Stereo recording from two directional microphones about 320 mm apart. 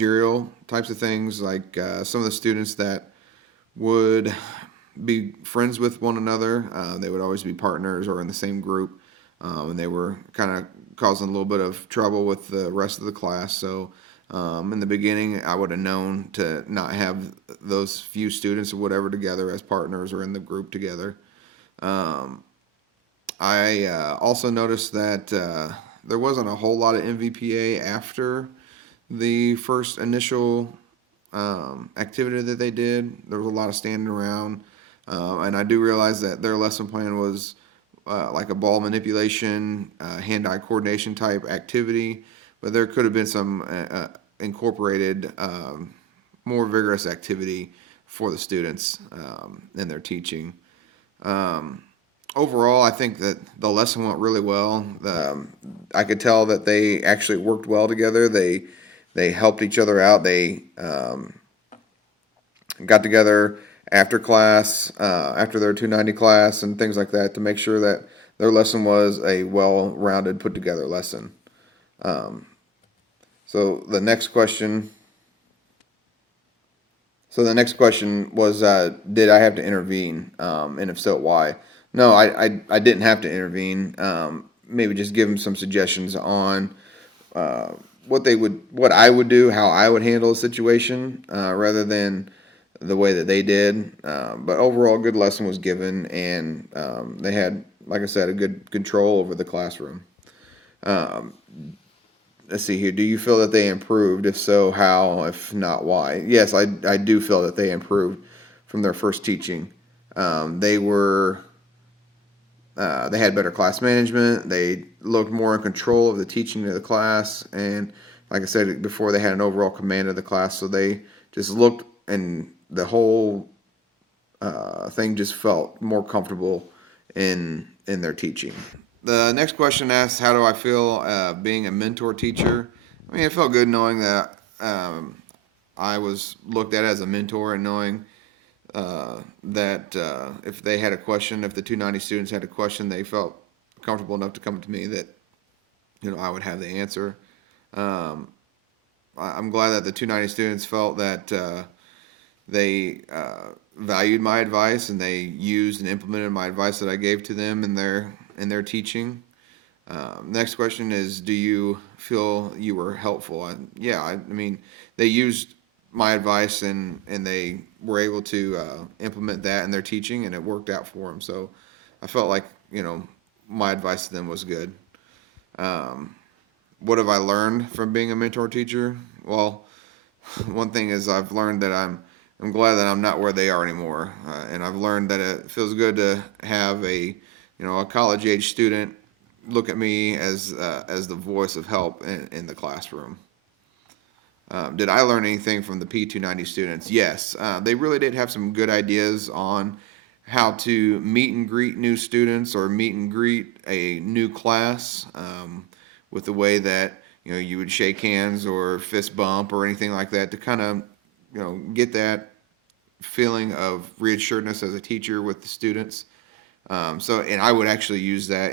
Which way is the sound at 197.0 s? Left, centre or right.
Right.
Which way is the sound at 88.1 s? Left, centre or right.
Right.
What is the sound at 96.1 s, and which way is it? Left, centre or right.
Speech, right.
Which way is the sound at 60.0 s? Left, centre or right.
Right.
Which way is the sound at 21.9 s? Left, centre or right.
Right.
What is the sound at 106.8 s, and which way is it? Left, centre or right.
Speech, right.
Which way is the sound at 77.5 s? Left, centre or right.
Right.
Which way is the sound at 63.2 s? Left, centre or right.
Right.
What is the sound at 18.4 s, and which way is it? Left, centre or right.
Speech, right.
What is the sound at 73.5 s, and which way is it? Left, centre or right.
Speech, right.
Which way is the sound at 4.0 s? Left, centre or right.
Right.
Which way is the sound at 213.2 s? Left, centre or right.
Right.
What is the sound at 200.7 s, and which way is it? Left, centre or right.
Speech, right.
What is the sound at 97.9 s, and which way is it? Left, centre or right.
Speech, centre.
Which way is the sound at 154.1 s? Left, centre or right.
Right.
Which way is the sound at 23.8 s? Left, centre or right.
Right.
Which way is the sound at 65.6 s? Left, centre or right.
Right.